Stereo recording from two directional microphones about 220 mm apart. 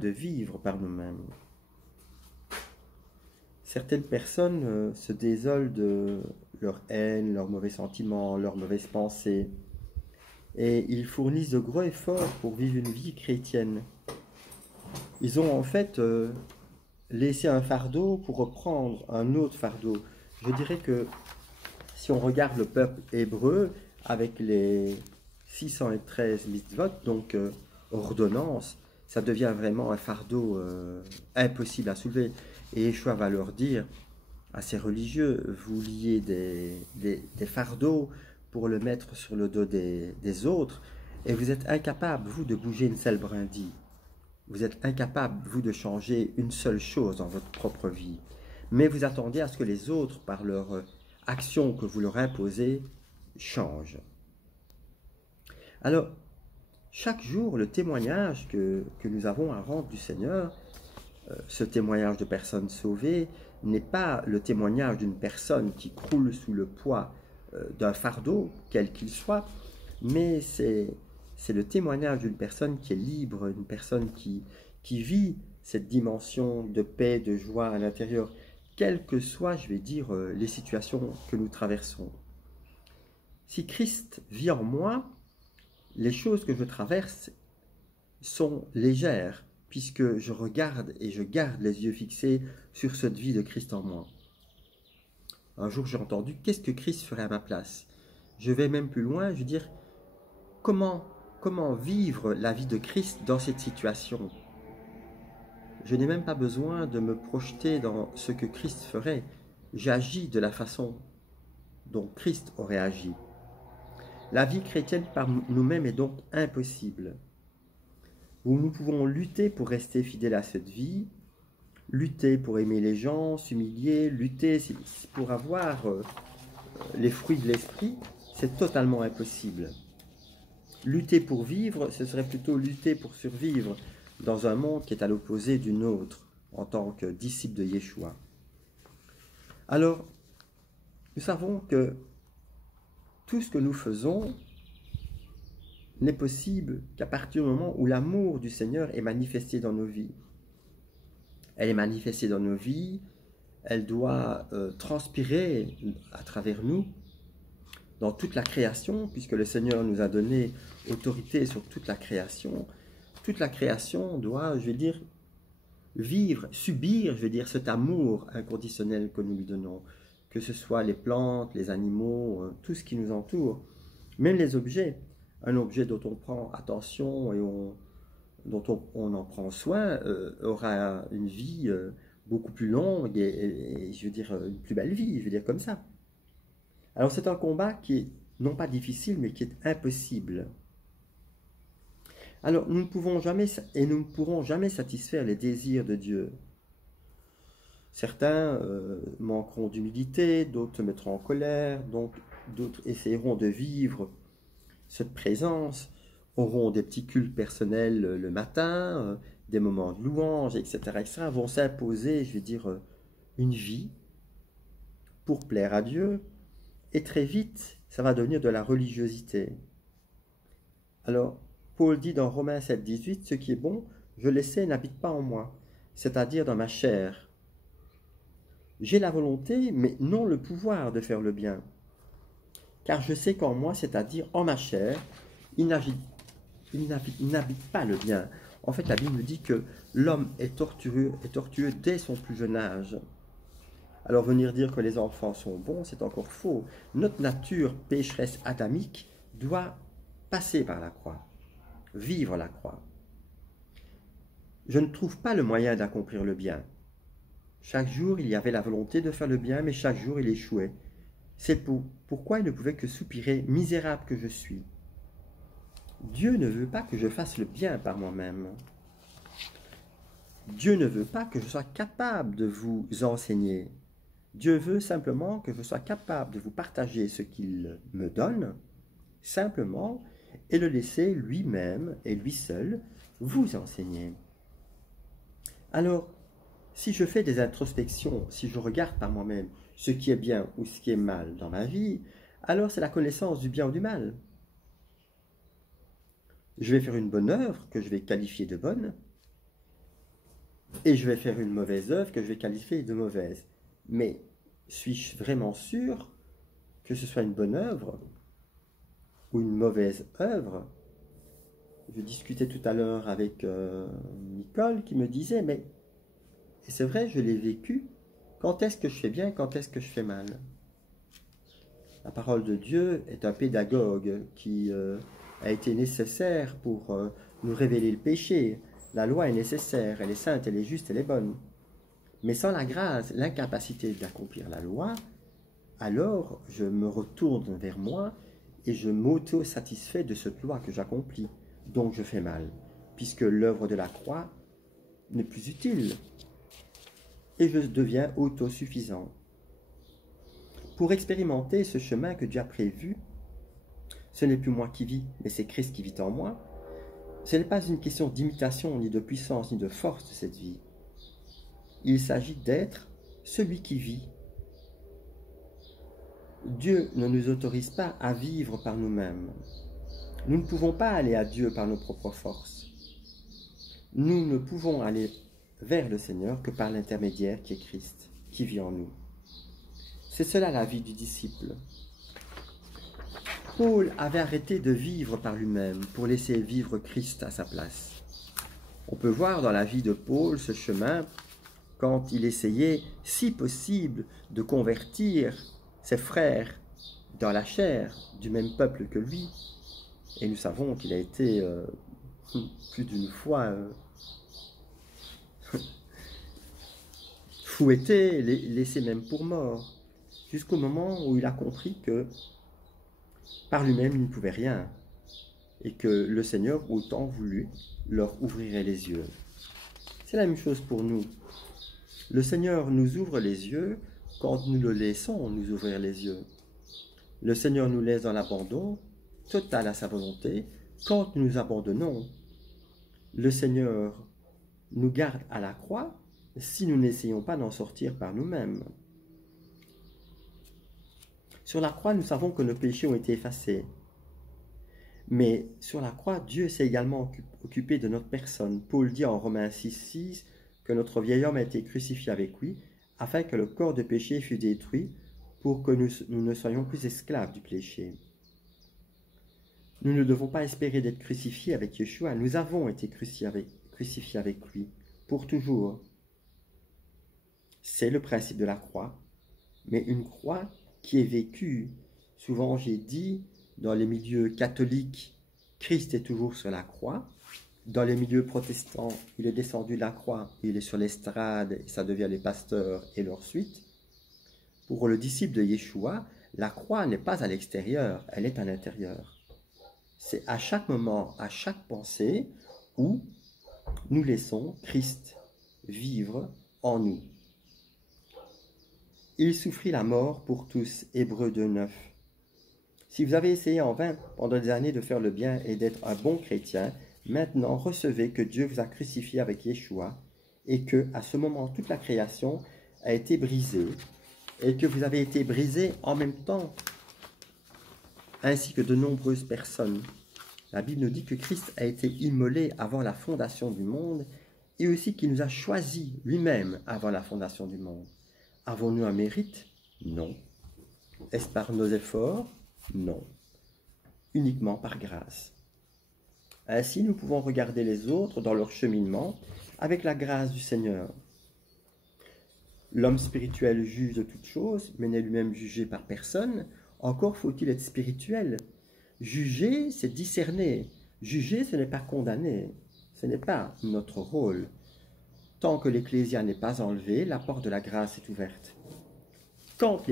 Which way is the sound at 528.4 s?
5° left (ahead or behind).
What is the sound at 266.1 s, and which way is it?
Speech, 10° left (ahead or behind).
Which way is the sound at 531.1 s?
Centre (ahead or behind).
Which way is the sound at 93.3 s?
5° left (ahead or behind).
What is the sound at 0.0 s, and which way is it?
Speech, centre (ahead or behind).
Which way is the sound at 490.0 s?
5° left (ahead or behind).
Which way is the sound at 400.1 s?
5° left (ahead or behind).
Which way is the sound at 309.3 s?
5° left (ahead or behind).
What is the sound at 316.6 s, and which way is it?
Speech, 5° left (ahead or behind).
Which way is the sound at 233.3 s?
5° left (ahead or behind).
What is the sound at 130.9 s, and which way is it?
Speech, 5° left (ahead or behind).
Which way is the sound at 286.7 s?
5° left (ahead or behind).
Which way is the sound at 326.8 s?
5° left (ahead or behind).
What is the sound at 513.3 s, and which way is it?
Speech, 5° left (ahead or behind).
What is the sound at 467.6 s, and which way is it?
Speech, 5° left (ahead or behind).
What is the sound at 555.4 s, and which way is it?
Speech, 5° left (ahead or behind).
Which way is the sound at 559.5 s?
5° left (ahead or behind).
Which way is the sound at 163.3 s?
5° left (ahead or behind).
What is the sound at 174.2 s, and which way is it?
Speech, 5° left (ahead or behind).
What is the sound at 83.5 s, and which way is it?
Speech, 5° left (ahead or behind).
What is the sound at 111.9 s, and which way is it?
Speech, 5° left (ahead or behind).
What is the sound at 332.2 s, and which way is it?
Speech, 5° left (ahead or behind).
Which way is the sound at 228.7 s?
5° left (ahead or behind).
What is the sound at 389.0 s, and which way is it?
Speech, 5° left (ahead or behind).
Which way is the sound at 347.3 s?
5° left (ahead or behind).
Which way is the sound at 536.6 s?
5° left (ahead or behind).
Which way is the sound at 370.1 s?
5° left (ahead or behind).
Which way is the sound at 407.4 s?
5° left (ahead or behind).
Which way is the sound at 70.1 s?
5° left (ahead or behind).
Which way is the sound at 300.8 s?
5° left (ahead or behind).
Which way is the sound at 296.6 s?
5° left (ahead or behind).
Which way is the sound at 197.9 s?
5° left (ahead or behind).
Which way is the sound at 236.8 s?
5° left (ahead or behind).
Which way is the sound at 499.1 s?
5° left (ahead or behind).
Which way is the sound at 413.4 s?
Centre (ahead or behind).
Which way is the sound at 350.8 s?
5° left (ahead or behind).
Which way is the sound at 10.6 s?
5° left (ahead or behind).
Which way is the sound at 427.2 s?
5° left (ahead or behind).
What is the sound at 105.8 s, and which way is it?
Speech, 5° left (ahead or behind).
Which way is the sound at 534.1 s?
5° left (ahead or behind).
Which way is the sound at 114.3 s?
5° left (ahead or behind).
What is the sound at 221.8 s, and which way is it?
Speech, 5° left (ahead or behind).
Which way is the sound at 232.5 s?
5° left (ahead or behind).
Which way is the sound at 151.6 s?
5° left (ahead or behind).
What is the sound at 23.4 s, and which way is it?
A man's voice, 5° left (ahead or behind).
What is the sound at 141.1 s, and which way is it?
Speech, 5° left (ahead or behind).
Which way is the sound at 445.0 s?
5° left (ahead or behind).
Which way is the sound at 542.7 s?
5° left (ahead or behind).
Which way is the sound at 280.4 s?
Centre (ahead or behind).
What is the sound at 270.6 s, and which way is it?
Speech, 5° left (ahead or behind).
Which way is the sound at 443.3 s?
5° left (ahead or behind).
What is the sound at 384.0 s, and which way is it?
Speech, 5° left (ahead or behind).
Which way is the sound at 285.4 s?
5° left (ahead or behind).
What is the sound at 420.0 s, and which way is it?
Speech, 5° left (ahead or behind).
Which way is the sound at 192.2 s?
5° left (ahead or behind).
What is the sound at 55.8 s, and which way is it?
Speech, 5° left (ahead or behind).